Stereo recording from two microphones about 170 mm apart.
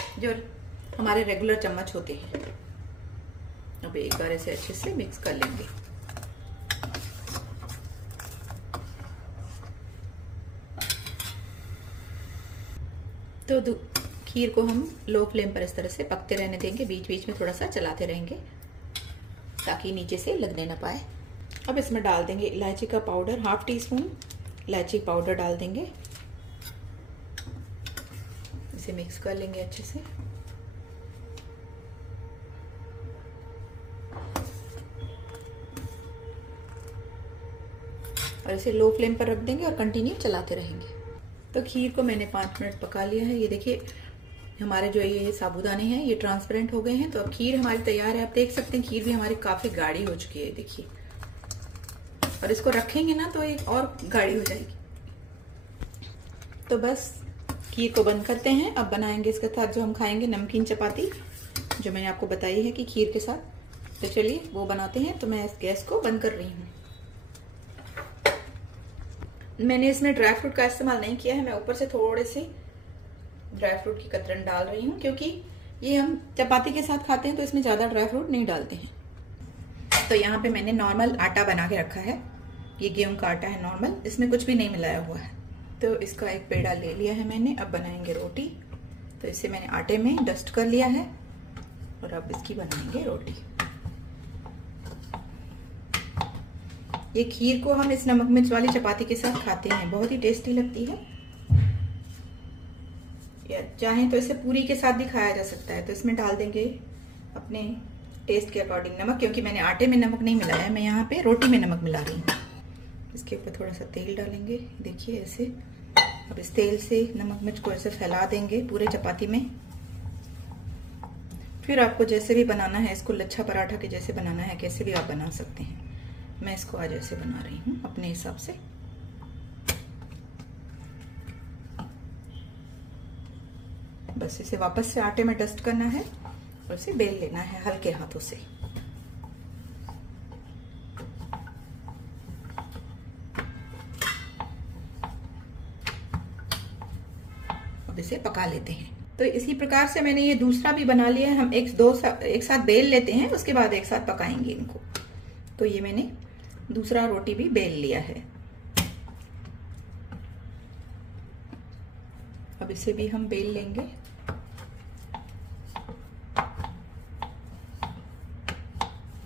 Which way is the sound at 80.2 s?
55° right (ahead or behind).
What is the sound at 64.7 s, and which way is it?
A woman's voice, 30° right (ahead or behind).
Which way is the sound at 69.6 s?
65° right (ahead or behind).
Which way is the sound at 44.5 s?
60° right (ahead or behind).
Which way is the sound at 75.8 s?
60° right (ahead or behind).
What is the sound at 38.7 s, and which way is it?
A woman's voice, 45° right (ahead or behind).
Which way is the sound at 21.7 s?
40° right (ahead or behind).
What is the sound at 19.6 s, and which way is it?
Speech, 40° right (ahead or behind).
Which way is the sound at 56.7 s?
30° right (ahead or behind).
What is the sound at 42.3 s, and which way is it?
Speech, 65° right (ahead or behind).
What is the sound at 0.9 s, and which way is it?
A woman's voice, 45° right (ahead or behind).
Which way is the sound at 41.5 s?
40° right (ahead or behind).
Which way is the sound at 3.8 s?
55° right (ahead or behind).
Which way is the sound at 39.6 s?
30° right (ahead or behind).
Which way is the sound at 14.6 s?
55° right (ahead or behind).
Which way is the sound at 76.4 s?
40° right (ahead or behind).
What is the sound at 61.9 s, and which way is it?
A woman's voice, 40° right (ahead or behind).